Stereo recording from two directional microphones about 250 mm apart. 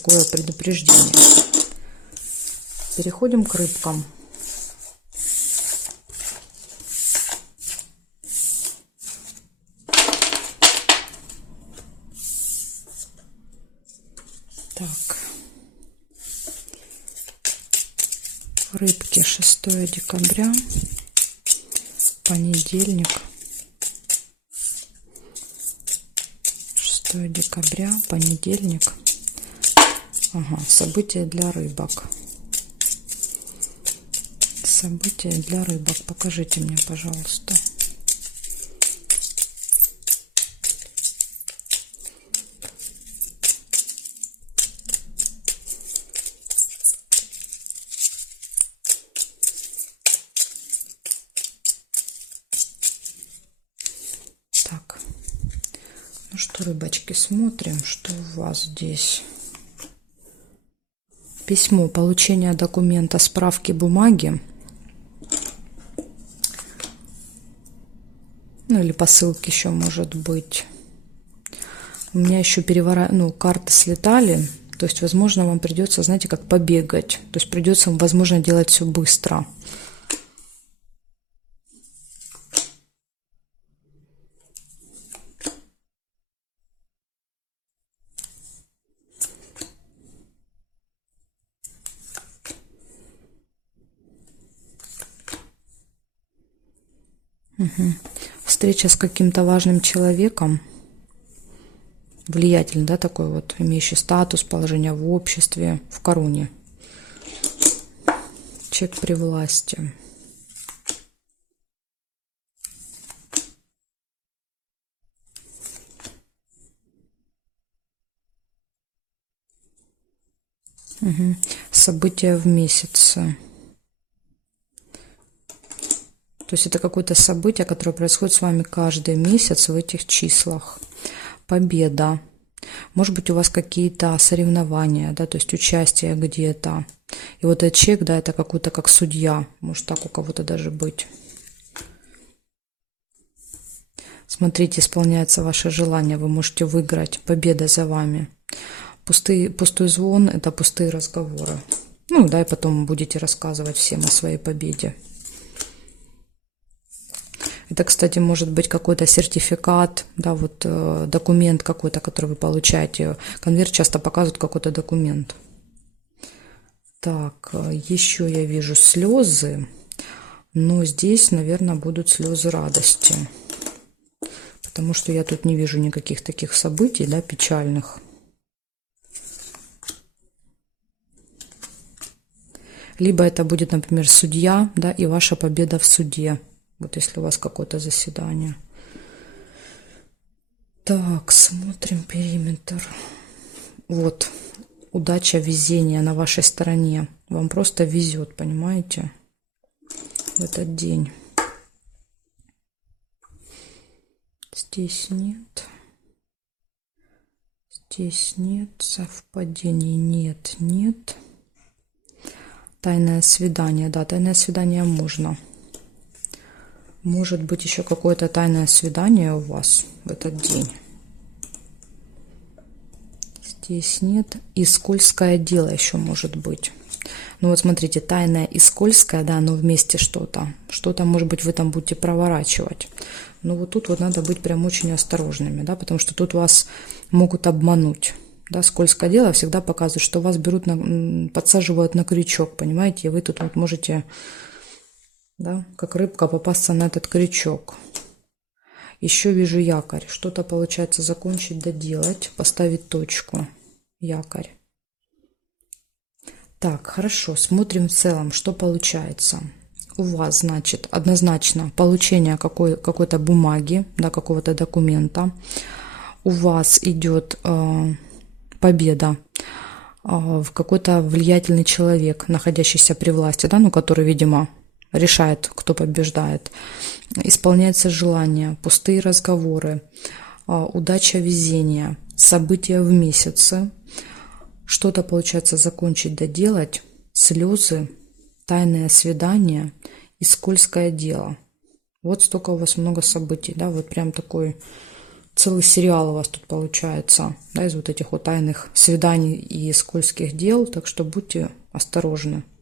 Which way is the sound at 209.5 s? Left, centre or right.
Right.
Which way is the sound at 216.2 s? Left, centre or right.
Right.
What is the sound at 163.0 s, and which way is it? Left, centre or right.
Speech, right.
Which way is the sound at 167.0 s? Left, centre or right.
Right.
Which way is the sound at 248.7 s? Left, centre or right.
Right.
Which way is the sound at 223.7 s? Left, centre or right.
Right.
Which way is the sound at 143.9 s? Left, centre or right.
Right.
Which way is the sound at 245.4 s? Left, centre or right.
Right.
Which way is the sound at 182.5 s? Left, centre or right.
Right.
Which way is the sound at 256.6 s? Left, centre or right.
Right.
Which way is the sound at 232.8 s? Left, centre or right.
Right.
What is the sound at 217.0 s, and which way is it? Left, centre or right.
Speech, right.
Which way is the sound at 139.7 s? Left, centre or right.
Right.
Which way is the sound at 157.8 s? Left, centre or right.
Right.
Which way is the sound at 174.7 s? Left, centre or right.
Right.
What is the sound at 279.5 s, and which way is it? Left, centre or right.
Speech, right.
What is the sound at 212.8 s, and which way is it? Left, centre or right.
Speech, right.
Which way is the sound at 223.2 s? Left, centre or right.
Right.